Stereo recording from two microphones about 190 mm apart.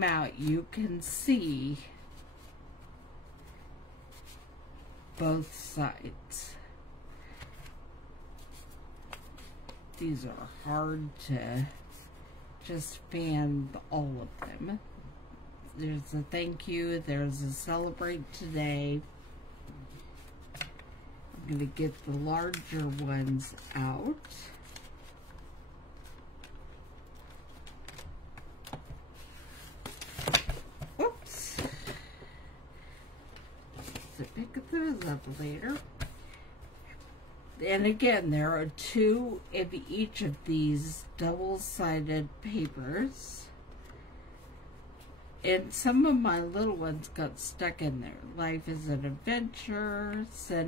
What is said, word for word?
out, you can see both sides. These are hard to just fan all of them. There's a thank you, there's a celebrate today. I'm going to get the larger ones out. Whoops. So pick those up later. And again, there are two in each of these double-sided papers. And some of my little ones got stuck in there. Life is an Adventure, Send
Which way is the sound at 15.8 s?
60° left (ahead or behind).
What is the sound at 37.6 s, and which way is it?
A woman's voice, 65° left (ahead or behind).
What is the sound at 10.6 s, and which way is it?
Speech, 60° left (ahead or behind).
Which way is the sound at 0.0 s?
60° left (ahead or behind).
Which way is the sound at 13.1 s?
60° left (ahead or behind).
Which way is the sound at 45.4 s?
65° left (ahead or behind).